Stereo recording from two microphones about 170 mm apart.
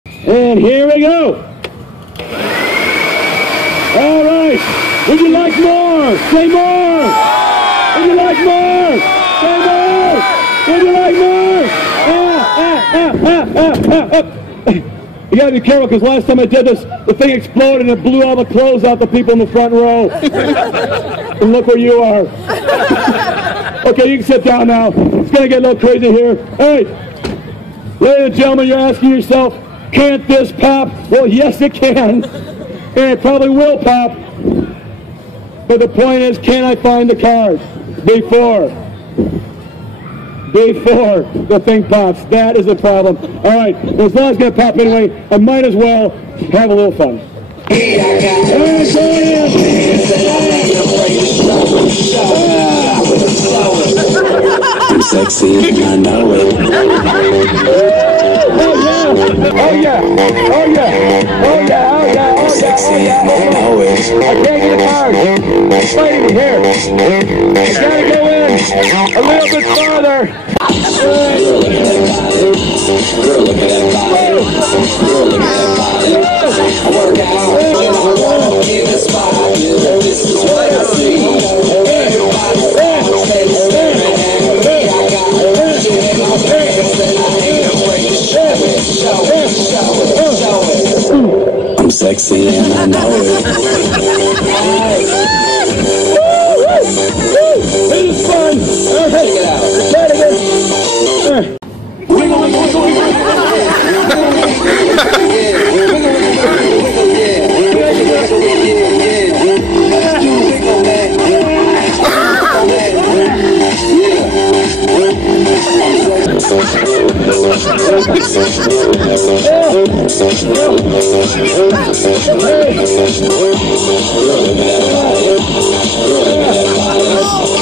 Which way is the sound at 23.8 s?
45° left (ahead or behind).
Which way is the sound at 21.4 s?
40° left (ahead or behind).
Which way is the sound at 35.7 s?
50° left (ahead or behind).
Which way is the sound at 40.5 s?
45° left (ahead or behind).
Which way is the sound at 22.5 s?
15° right (ahead or behind).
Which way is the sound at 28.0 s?
45° left (ahead or behind).